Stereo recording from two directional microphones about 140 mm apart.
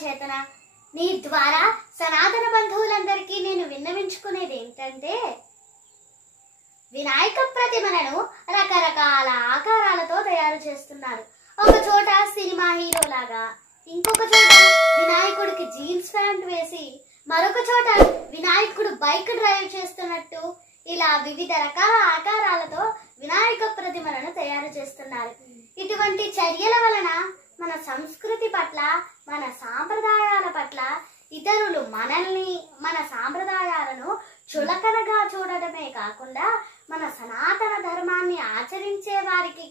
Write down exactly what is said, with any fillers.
చేతన నీ ద్వారా సనాతన బంధువులందరికీ నేను విన్నవించుకునేది ఏంటంటే, వినాయక ప్రతిమలను రకరకాల ఆకారాలతో తయారు చేస్తున్నారు. ఒక చోట సినిమా హీరో లాగా, ఇంకొక చోట వినాయకుడికి జీన్స్ ప్యాంట్ వేసి, మరొక చోట వినాయకుడు బైక్ డ్రైవ్ చేస్తున్నట్టు, ఇలా వివిధ రకాల ఆకారాలతో వినాయక ప్రతిమలను తయారు చేస్తున్నారు. ఇటువంటి చర్యల వలన మన సంస్కృతి పట్ల, మన సాంప్రదాయాల పట్ల ఇతరులు మనల్ని, మన సాంప్రదాయాలను చులకనగా చూడటమే కాకుండా మన సనాతన ధర్మాన్ని ఆచరించే వారికి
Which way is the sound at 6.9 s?
20° left (ahead or behind).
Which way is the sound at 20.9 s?
20° left (ahead or behind).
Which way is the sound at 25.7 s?
15° left (ahead or behind).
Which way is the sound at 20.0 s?
15° left (ahead or behind).